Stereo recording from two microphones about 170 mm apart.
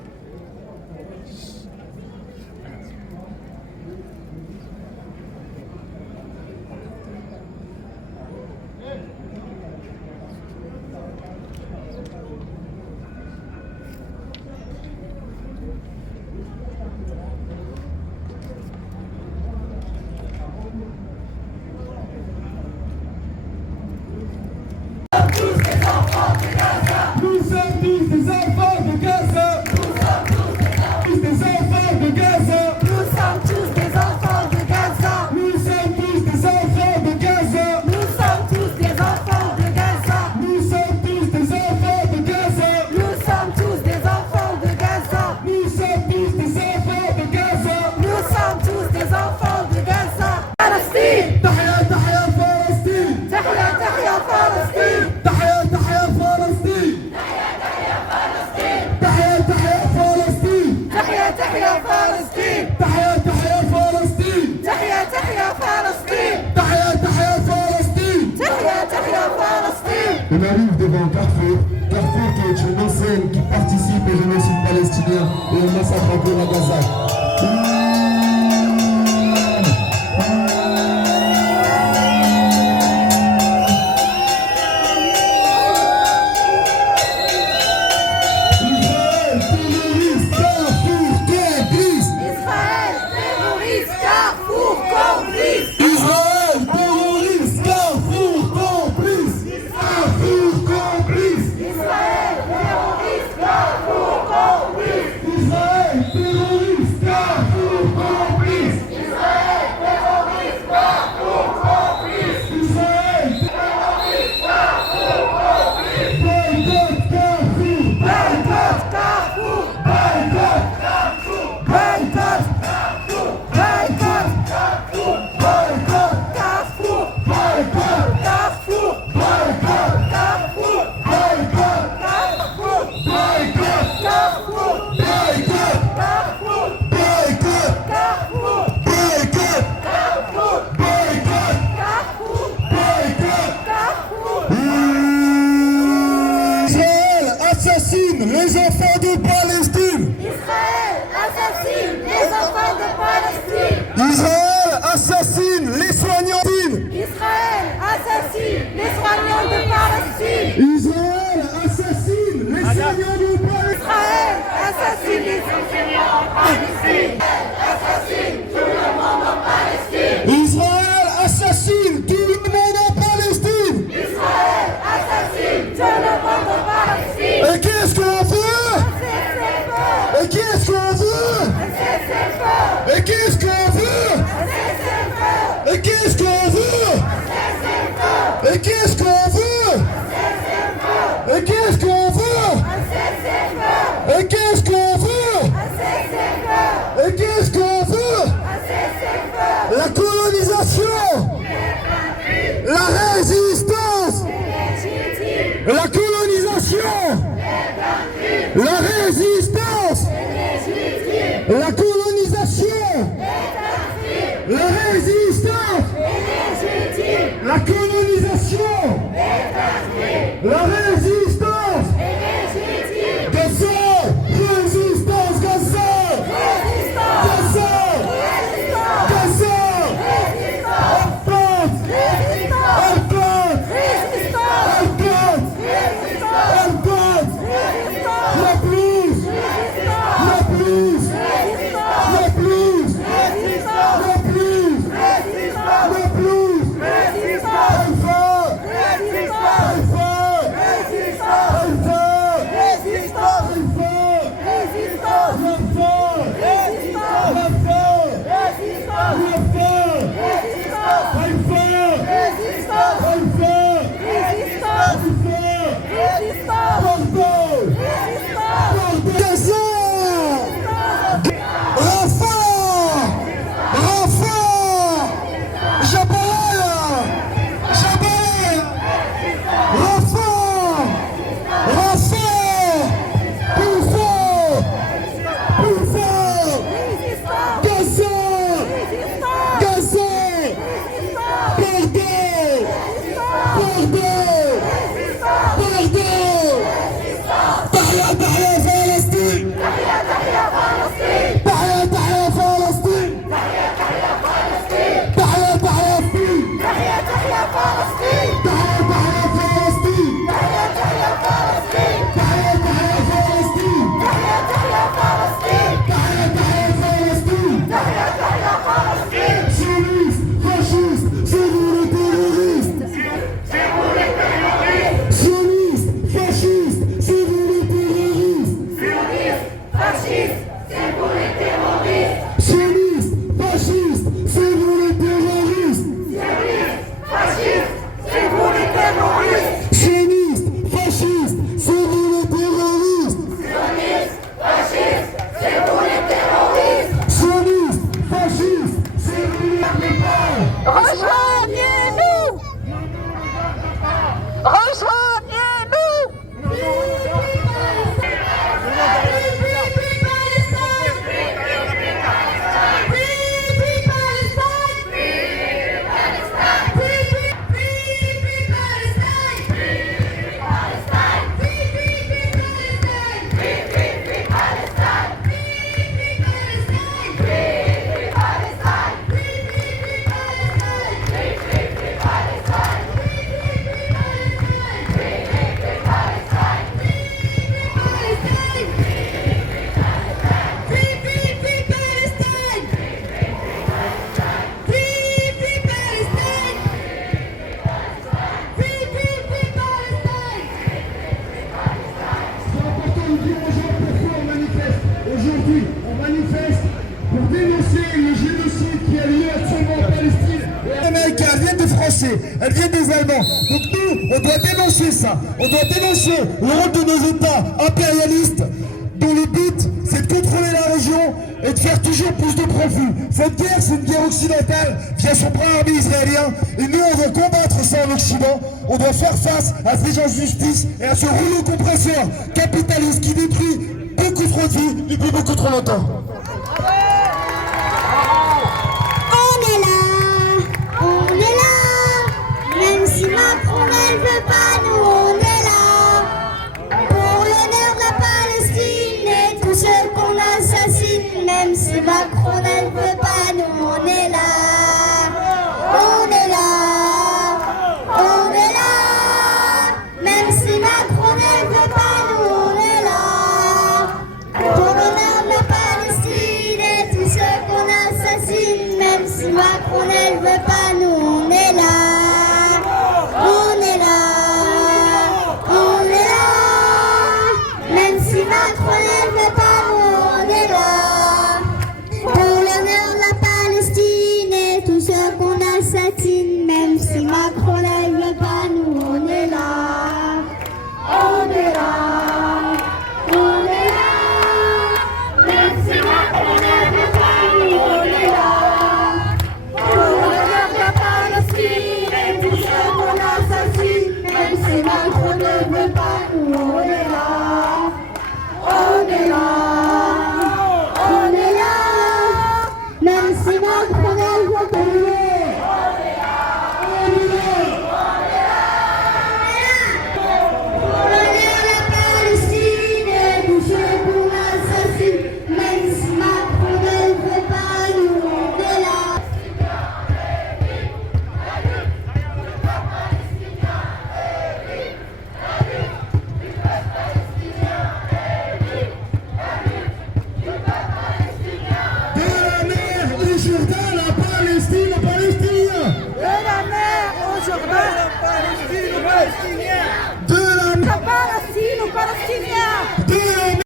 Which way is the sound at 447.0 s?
65° left (ahead or behind).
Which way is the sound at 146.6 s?
60° right (ahead or behind).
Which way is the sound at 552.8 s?
50° right (ahead or behind).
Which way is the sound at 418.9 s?
70° left (ahead or behind).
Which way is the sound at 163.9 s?
5° right (ahead or behind).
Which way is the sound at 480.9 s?
55° left (ahead or behind).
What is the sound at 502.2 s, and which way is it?
Chant, 25° right (ahead or behind).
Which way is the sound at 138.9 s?
20° right (ahead or behind).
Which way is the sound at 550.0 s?
25° right (ahead or behind).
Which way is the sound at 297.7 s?
35° left (ahead or behind).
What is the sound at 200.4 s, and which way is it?
Music, 15° left (ahead or behind).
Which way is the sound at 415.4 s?
60° left (ahead or behind).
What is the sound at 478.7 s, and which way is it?
Music, 70° left (ahead or behind).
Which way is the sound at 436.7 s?
60° right (ahead or behind).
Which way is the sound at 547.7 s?
65° left (ahead or behind).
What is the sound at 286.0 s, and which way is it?
Music, 15° right (ahead or behind).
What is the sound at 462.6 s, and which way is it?
Music, 70° left (ahead or behind).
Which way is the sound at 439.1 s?
40° left (ahead or behind).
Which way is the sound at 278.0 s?
40° left (ahead or behind).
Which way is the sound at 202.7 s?
5° left (ahead or behind).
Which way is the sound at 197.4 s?
30° left (ahead or behind).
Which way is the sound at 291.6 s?
50° left (ahead or behind).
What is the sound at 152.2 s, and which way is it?
Chatter, 15° left (ahead or behind).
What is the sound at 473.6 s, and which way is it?
Child singing, 65° left (ahead or behind).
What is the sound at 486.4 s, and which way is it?
Music, 50° left (ahead or behind).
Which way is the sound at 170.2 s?
45° left (ahead or behind).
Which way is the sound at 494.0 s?
45° right (ahead or behind).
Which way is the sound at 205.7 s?
10° right (ahead or behind).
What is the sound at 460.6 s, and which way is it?
Music, 65° left (ahead or behind).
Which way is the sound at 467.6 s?
60° left (ahead or behind).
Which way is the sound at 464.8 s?
65° left (ahead or behind).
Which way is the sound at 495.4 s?
40° right (ahead or behind).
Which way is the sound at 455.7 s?
65° left (ahead or behind).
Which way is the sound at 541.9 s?
60° right (ahead or behind).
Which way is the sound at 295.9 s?
35° left (ahead or behind).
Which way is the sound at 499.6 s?
20° right (ahead or behind).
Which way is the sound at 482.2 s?
60° left (ahead or behind).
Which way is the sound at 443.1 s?
65° left (ahead or behind).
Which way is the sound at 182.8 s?
40° left (ahead or behind).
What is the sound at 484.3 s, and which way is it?
Music, 65° left (ahead or behind).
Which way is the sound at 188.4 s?
60° left (ahead or behind).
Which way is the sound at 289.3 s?
Centre (ahead or behind).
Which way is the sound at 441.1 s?
65° left (ahead or behind).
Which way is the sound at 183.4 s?
60° left (ahead or behind).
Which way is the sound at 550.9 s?
10° left (ahead or behind).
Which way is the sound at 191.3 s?
35° left (ahead or behind).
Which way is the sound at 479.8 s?
65° left (ahead or behind).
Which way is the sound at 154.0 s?
Centre (ahead or behind).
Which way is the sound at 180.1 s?
10° left (ahead or behind).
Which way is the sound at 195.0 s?
35° left (ahead or behind).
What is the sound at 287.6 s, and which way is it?
Music, 30° right (ahead or behind).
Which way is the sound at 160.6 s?
60° left (ahead or behind).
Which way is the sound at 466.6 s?
65° left (ahead or behind).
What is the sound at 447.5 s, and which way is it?
Music, 60° left (ahead or behind).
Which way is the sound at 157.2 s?
Centre (ahead or behind).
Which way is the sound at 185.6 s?
40° left (ahead or behind).